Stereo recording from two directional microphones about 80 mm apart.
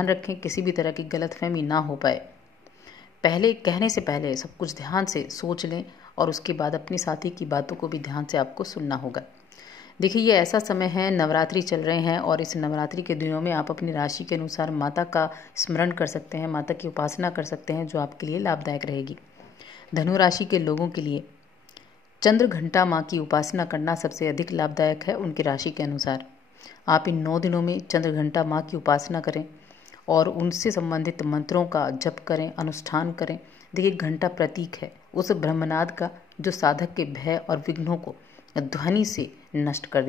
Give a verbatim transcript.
ध्यान रखें किसी भी तरह की गलतफहमी ना हो पाए। पहले कहने से पहले सब कुछ ध्यान से सोच लें और उसके बाद अपने साथी की बातों को भी ध्यान से आपको सुनना होगा। देखिए, ये ऐसा समय है, नवरात्रि चल रहे हैं और इस नवरात्रि के दिनों में आप अपनी राशि के अनुसार माता का स्मरण कर सकते हैं, माता की उपासना कर सकते हैं, जो आपके लिए लाभदायक रहेगी। धनु राशि के लोगों के लिए चंद्र घंटा माँ की उपासना करना सबसे अधिक लाभदायक है उनकी राशि के अनुसार। आप इन नौ दिनों में चंद्र घंटा माँ की उपासना करें और उनसे संबंधित मंत्रों का जप करें, अनुष्ठान करें। देखिए, घंटा प्रतीक है उस ब्रह्मनाद का जो साधक के भय और विघ्नों को ध्वनि से नष्ट कर दे।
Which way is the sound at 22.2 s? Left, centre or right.
Left.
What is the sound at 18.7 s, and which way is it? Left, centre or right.
A woman's voice, left.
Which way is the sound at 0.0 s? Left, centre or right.
Left.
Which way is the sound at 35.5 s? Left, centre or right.
Left.